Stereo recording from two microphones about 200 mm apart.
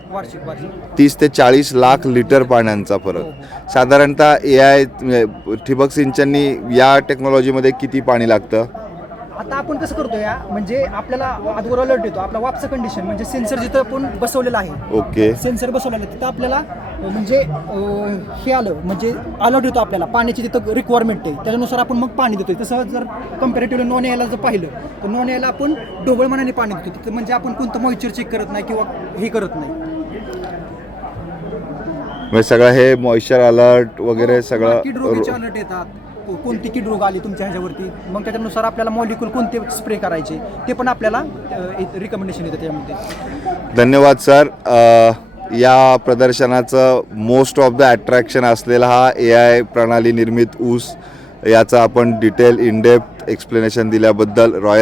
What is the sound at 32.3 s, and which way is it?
Speech, 5° right (ahead or behind).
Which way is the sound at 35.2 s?
55° left (ahead or behind).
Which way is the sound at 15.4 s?
30° right (ahead or behind).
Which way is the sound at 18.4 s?
30° right (ahead or behind).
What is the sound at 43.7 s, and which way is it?
Speech, centre (ahead or behind).